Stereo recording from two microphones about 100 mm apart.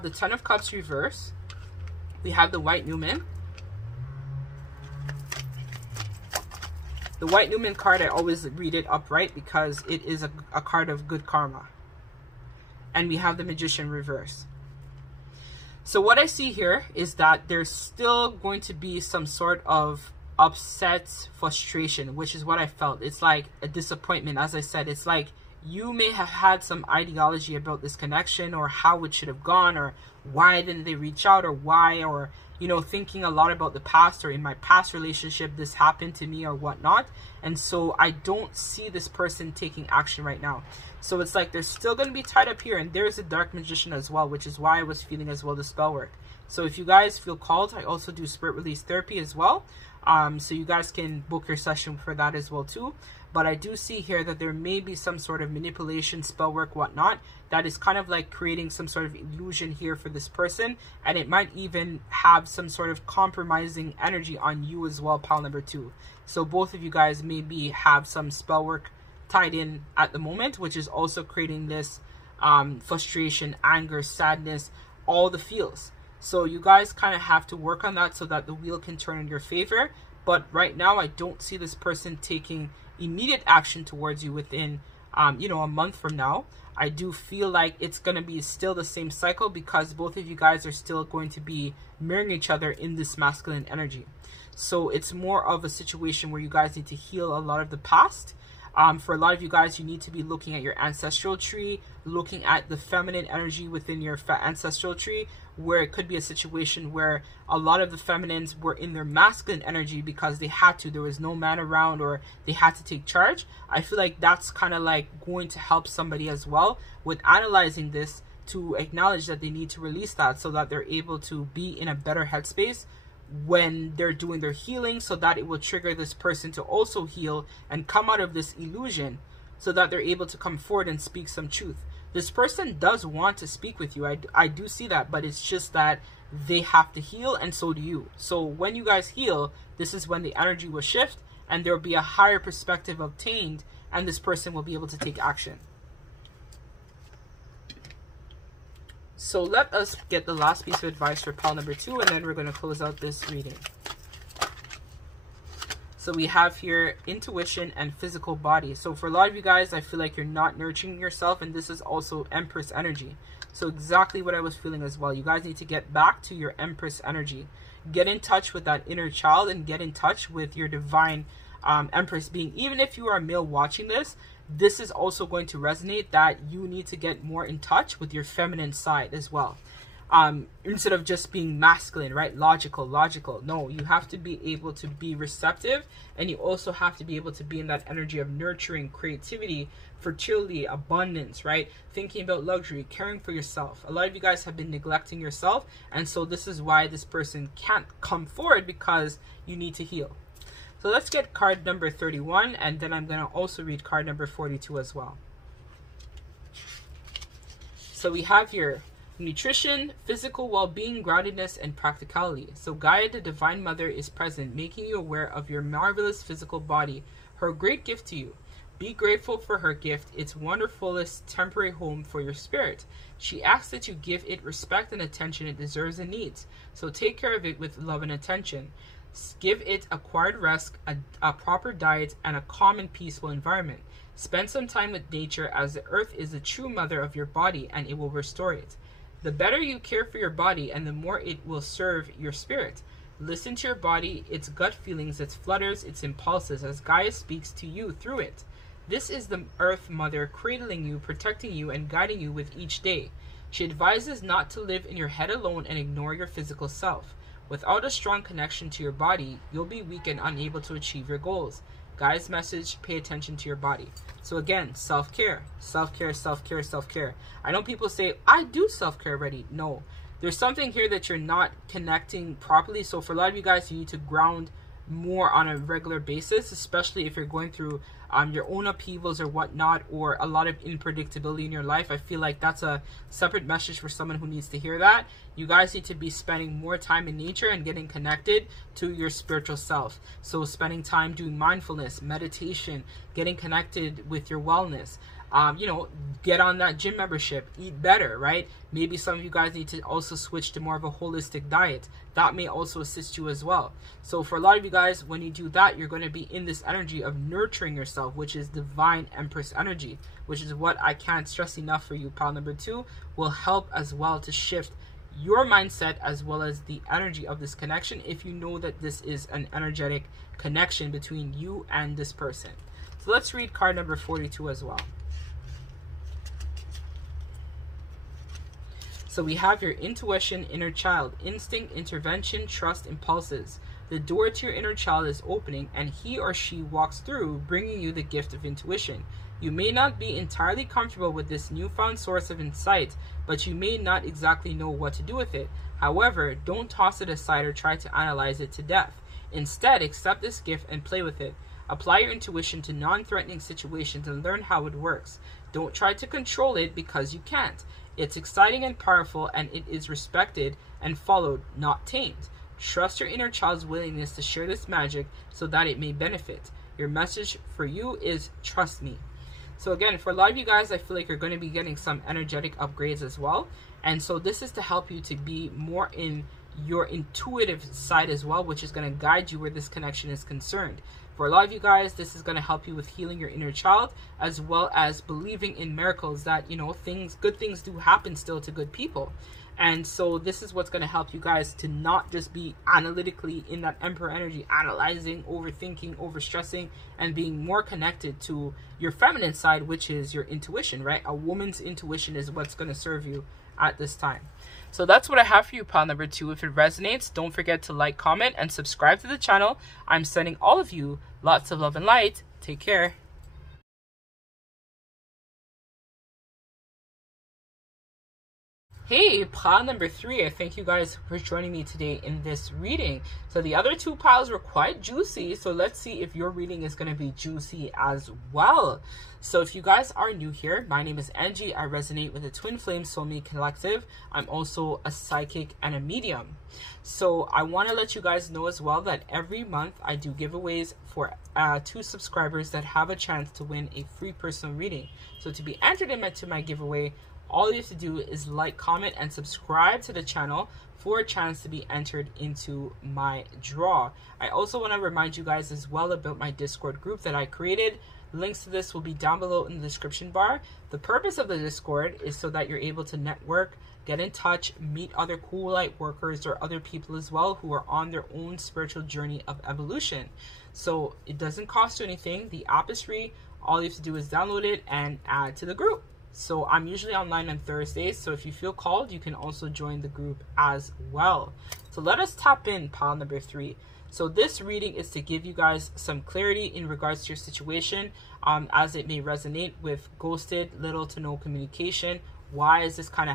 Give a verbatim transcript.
The Ten of Cups reverse. We have the White Newman. The White Newman card, I always read it upright because it is a, a card of good karma. And we have the Magician reverse. So what I see here is that there's still going to be some sort of upset, frustration, which is what I felt. It's like a disappointment. As I said, it's like you may have had some ideology about this connection, or how it should have gone, or why didn't they reach out, or why, or, you know, thinking a lot about the past, or in my past relationship this happened to me or whatnot. And so I don't see this person taking action right now. So it's like they're still going to be tied up here, and there's a Dark Magician as well, which is why I was feeling as well the spell work. So if you guys feel called, I also do Spirit Release Therapy as well. Um, so you guys can book your session for that as well too. But I do see here that there may be some sort of manipulation, spell work, whatnot, that is kind of like creating some sort of illusion here for this person. And it might even have some sort of compromising energy on you as well, pile number two. So both of you guys maybe have some spell work tied in at the moment, which is also creating this um, frustration, anger, sadness, all the feels. So you guys kind of have to work on that so that the wheel can turn in your favor. But right now, I don't see this person taking immediate action towards you within, um, you know, a month from now. I do feel like it's going to be still the same cycle, because both of you guys are still going to be mirroring each other in this masculine energy. So it's more of a situation where you guys need to heal a lot of the past. Um, for a lot of you guys, you need to be looking at your ancestral tree, looking at the feminine energy within your ancestral tree, where it could be a situation where a lot of the feminines were in their masculine energy because they had to, there was no man around, or they had to take charge. I feel like that's kind of like going to help somebody as well with analyzing this, to acknowledge that they need to release that so that they're able to be in a better headspace when they're doing their healing, so that it will trigger this person to also heal and come out of this illusion, so that they're able to come forward and speak some truth. This person does want to speak with you. I, I do see that, but it's just that they have to heal, and so do you. So when you guys heal, this is when the energy will shift, and there will be a higher perspective obtained, and this person will be able to take action. So let us get the last piece of advice for pile number two, and then we're going to close out this reading. So we have here intuition and physical body. So for a lot of you guys, I feel like you're not nurturing yourself, and this is also Empress energy. So exactly what I was feeling as well. You guys need to get back to your Empress energy. Get in touch with that inner child, and get in touch with your divine um, Empress being. Even if you are a male watching this, this is also going to resonate, that you need to get more in touch with your feminine side as well. Um, instead of just being masculine, right? Logical, logical. No, you have to be able to be receptive, and you also have to be able to be in that energy of nurturing, creativity, fertility, abundance, right? Thinking about luxury, caring for yourself. A lot of you guys have been neglecting yourself, and so this is why this person can't come forward, because you need to heal. So let's get card number thirty-one, and then I'm going to also read card number forty-two as well. So we have here nutrition, physical well-being, groundedness, and practicality. So Gaia, the Divine Mother, is present, making you aware of your marvelous physical body, her great gift to you. Be grateful for her gift, its wonderfulest temporary home for your spirit. She asks that you give it respect and attention it deserves and needs. So take care of it with love and attention. Give it acquired rest, a, a proper diet, and a calm and peaceful environment. Spend some time with nature, as the earth is the true mother of your body, and it will restore it. The better you care for your body, and the more it will serve your spirit. Listen to your body, its gut feelings, its flutters, its impulses, as Gaia speaks to you through it. This is the Earth Mother cradling you, protecting you, and guiding you with each day. She advises not to live in your head alone and ignore your physical self. Without a strong connection to your body, you'll be weak and unable to achieve your goals. Guy's message, pay attention to your body. So again, self-care, self-care, self-care, self-care. I know people say, I do self-care already. No, there's something here that you're not connecting properly. So for a lot of you guys, you need to ground more on a regular basis, especially if you're going through um, your own upheavals or whatnot, or a lot of unpredictability in your life. I feel like that's a separate message for someone who needs to hear that. You guys need to be spending more time in nature and getting connected to your spiritual self. So spending time doing mindfulness, meditation, getting connected with your wellness. Um, you know, get on that gym membership, eat better, right? Maybe some of you guys need to also switch to more of a holistic diet. That may also assist you as well. So for a lot of you guys, when you do that, you're going to be in this energy of nurturing yourself, which is divine Empress energy, which is what I can't stress enough for you. Pile number two will help as well to shift your mindset as well as the energy of this connection, if you know that this is an energetic connection between you and this person. So let's read card number forty-two as well. So we have your intuition, inner child, instinct, intervention, trust, impulses. The door to your inner child is opening, and he or she walks through, bringing you the gift of intuition. You may not be entirely comfortable with this newfound source of insight, but you may not exactly know what to do with it. However, don't toss it aside or try to analyze it to death. Instead, accept this gift and play with it. Apply your intuition to non-threatening situations and learn how it works. Don't try to control it because you can't. It's exciting and powerful, and it is respected and followed, not tamed. Trust your inner child's willingness to share this magic so that it may benefit. Your message for you is trust me. So again, for a lot of you guys, I feel like you're going to be getting some energetic upgrades as well. And so this is to help you to be more in your intuitive side as well, which is going to guide you where this connection is concerned. For a lot of you guys, this is going to help you with healing your inner child, as well as believing in miracles, that, you know, things, good things do happen still to good people. And so this is what's going to help you guys to not just be analytically in that Emperor energy, analyzing, overthinking, overstressing, and being more connected to your feminine side, which is your intuition, right? A woman's intuition is what's going to serve you at this time. So that's what I have for you, pile number two. If it resonates, don't forget to like, comment, and subscribe to the channel. I'm sending all of you lots of love and light. Take care. Hey, pile number three, I thank you guys for joining me today in this reading. So the other two piles were quite juicy, so let's see if your reading is going to be juicy as well. So if you guys are new here, my name is Angie. I resonate with the Twin Flame Soulmate Collective. I'm also a psychic and a medium. So I want to let you guys know as well that every month I do giveaways for uh, two subscribers that have a chance to win a free personal reading. So to be entered into my giveaway, all you have to do is like, comment, and subscribe to the channel for a chance to be entered into my draw. I also want to remind you guys as well about my Discord group that I created. Links to this will be down below in the description bar. The purpose of the Discord is so that you're able to network, get in touch, meet other cool light workers or other people as well who are on their own spiritual journey of evolution. So it doesn't cost you anything. The app is free. All you have to do is download it and add to the group. So I'm usually online on Thursdays, so if you feel called, you can also join the group as well. So let us tap in pile number three. So this reading is to give you guys some clarity in regards to your situation, um, as it may resonate with ghosted, little to no communication. Why is this kind of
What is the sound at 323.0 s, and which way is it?
Speech, 30° right (ahead or behind).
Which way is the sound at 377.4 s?
50° right (ahead or behind).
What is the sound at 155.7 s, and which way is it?
Speech, 20° right (ahead or behind).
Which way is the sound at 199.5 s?
50° right (ahead or behind).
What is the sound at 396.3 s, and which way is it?
Speech, 45° right (ahead or behind).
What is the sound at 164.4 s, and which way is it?
Speech, 35° right (ahead or behind).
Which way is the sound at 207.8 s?
65° right (ahead or behind).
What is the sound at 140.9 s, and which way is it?
Speech, 45° right (ahead or behind).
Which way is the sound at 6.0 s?
50° right (ahead or behind).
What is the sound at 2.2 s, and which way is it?
Speech, 35° right (ahead or behind).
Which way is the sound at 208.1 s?
45° right (ahead or behind).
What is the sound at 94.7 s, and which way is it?
Speech, 40° right (ahead or behind).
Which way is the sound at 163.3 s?
20° right (ahead or behind).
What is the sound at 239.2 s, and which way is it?
Speech, 60° right (ahead or behind).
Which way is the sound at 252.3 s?
65° right (ahead or behind).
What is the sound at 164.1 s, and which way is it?
Speech, 35° right (ahead or behind).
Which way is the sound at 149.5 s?
30° right (ahead or behind).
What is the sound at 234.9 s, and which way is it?
Speech, 55° right (ahead or behind).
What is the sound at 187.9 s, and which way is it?
Speech, 60° right (ahead or behind).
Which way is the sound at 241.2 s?
70° right (ahead or behind).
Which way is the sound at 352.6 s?
50° right (ahead or behind).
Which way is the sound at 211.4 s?
55° right (ahead or behind).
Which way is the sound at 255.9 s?
75° right (ahead or behind).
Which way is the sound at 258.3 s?
65° right (ahead or behind).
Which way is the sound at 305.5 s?
45° right (ahead or behind).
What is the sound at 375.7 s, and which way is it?
Speech, 45° right (ahead or behind).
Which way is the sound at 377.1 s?
65° right (ahead or behind).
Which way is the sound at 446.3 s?
50° right (ahead or behind).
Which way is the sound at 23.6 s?
35° right (ahead or behind).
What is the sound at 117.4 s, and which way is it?
Speech, 40° right (ahead or behind).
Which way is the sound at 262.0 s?
60° right (ahead or behind).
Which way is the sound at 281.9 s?
45° right (ahead or behind).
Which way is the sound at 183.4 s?
45° right (ahead or behind).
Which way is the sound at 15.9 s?
30° right (ahead or behind).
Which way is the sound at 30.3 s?
25° right (ahead or behind).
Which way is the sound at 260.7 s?
70° right (ahead or behind).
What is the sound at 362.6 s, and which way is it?
Speech, 60° right (ahead or behind).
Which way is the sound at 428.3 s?
45° right (ahead or behind).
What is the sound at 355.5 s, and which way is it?
Speech, 65° right (ahead or behind).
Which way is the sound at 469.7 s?
65° right (ahead or behind).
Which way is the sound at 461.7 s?
50° right (ahead or behind).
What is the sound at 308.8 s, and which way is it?
Speech, 40° right (ahead or behind).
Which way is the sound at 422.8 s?
50° right (ahead or behind).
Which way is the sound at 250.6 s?
55° right (ahead or behind).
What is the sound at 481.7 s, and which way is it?
Speech, 45° right (ahead or behind).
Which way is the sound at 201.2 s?
45° right (ahead or behind).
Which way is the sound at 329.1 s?
45° right (ahead or behind).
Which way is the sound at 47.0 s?
25° right (ahead or behind).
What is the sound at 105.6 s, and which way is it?
Speech, 40° right (ahead or behind).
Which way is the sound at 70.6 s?
30° right (ahead or behind).